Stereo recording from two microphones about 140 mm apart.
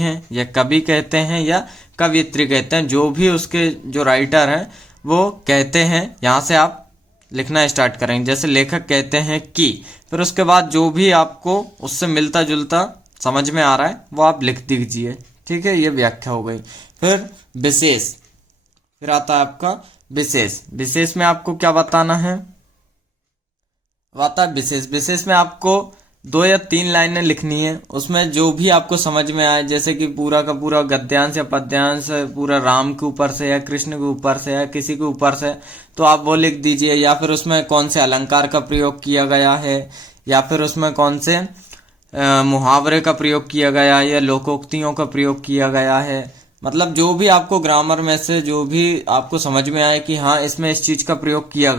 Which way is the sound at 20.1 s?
25° right (ahead or behind).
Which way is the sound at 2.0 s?
10° left (ahead or behind).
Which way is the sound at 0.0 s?
Centre (ahead or behind).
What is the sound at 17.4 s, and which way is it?
Speech, 35° right (ahead or behind).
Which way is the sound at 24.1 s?
35° right (ahead or behind).